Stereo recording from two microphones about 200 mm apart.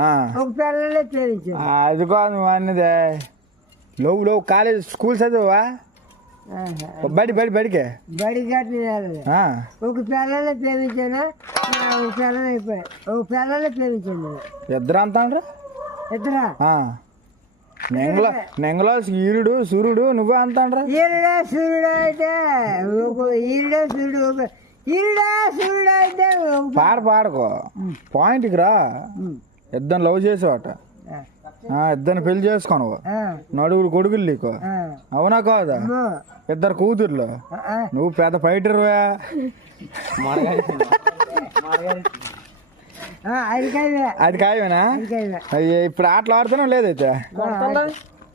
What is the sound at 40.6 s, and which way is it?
Speech, 50° right (ahead or behind).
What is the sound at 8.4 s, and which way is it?
Speech, 20° right (ahead or behind).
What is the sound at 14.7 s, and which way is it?
Speech, 40° right (ahead or behind).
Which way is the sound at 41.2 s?
45° right (ahead or behind).